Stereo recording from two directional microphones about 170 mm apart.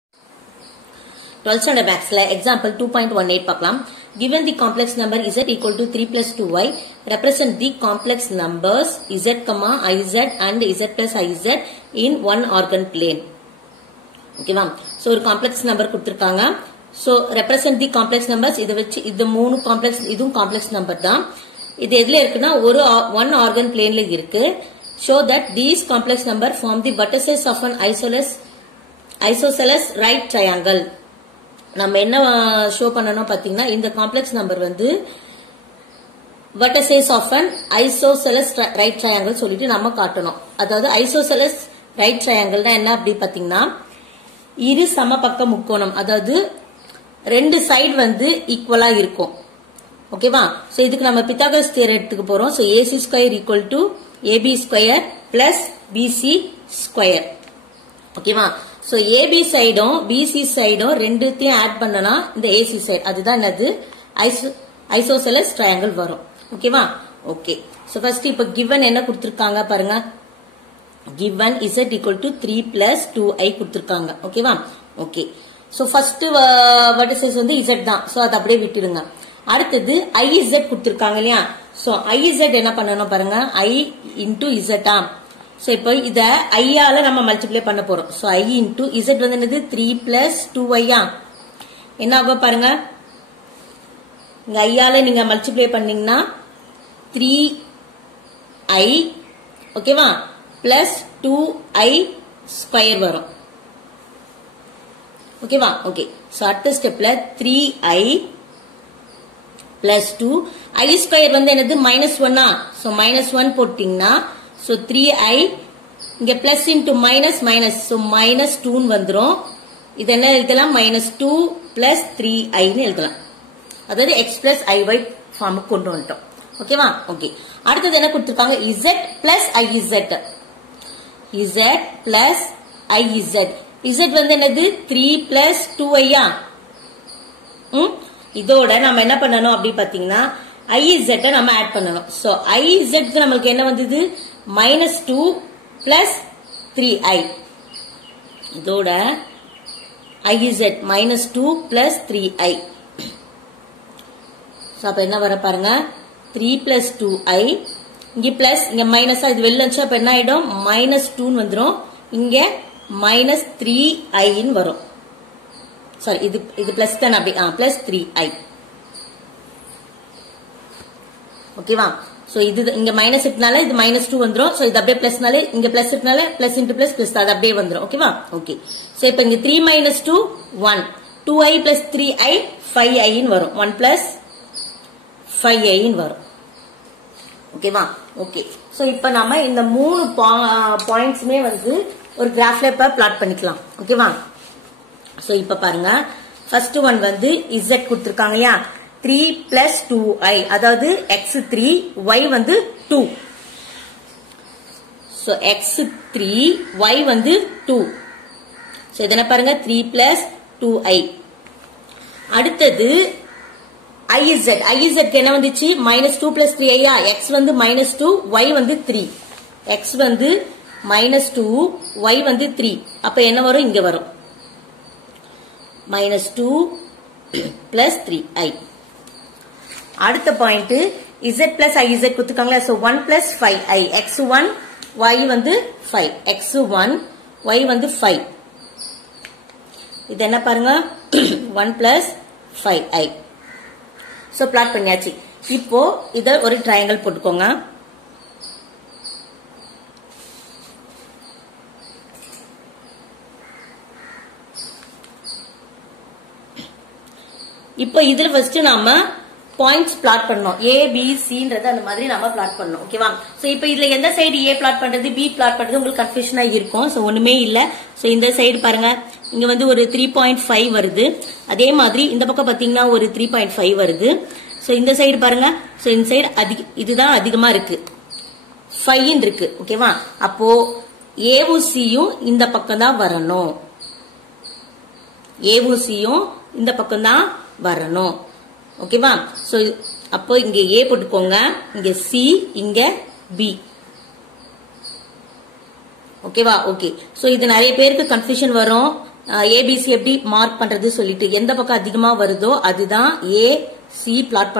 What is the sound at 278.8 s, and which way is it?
A woman's voice, 30° right (ahead or behind).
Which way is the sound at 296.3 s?
30° right (ahead or behind).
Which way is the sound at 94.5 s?
35° right (ahead or behind).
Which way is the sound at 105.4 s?
30° right (ahead or behind).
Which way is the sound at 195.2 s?
30° right (ahead or behind).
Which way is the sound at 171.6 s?
20° right (ahead or behind).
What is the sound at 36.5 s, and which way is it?
Speech, 30° right (ahead or behind).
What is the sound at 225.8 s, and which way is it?
A woman's voice, 40° right (ahead or behind).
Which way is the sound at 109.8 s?
35° right (ahead or behind).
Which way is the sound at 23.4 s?
30° right (ahead or behind).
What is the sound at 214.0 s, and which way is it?
A woman's voice, 15° right (ahead or behind).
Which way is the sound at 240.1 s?
35° right (ahead or behind).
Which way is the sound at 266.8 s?
35° right (ahead or behind).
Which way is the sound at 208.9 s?
35° right (ahead or behind).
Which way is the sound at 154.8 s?
25° right (ahead or behind).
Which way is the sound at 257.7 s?
35° right (ahead or behind).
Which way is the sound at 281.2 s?
30° right (ahead or behind).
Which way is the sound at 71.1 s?
35° right (ahead or behind).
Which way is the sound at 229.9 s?
15° right (ahead or behind).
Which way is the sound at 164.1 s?
40° right (ahead or behind).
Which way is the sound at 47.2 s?
30° right (ahead or behind).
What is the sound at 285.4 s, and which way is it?
A woman's voice, 30° right (ahead or behind).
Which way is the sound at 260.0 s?
20° right (ahead or behind).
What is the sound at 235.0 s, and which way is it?
A woman's voice, 20° right (ahead or behind).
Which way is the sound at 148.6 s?
35° right (ahead or behind).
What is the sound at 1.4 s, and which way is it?
A woman's voice, 30° right (ahead or behind).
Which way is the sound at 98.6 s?
30° right (ahead or behind).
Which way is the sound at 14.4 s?
35° right (ahead or behind).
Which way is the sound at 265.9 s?
10° right (ahead or behind).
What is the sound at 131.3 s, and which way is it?
A woman's voice, 30° right (ahead or behind).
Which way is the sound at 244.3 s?
20° right (ahead or behind).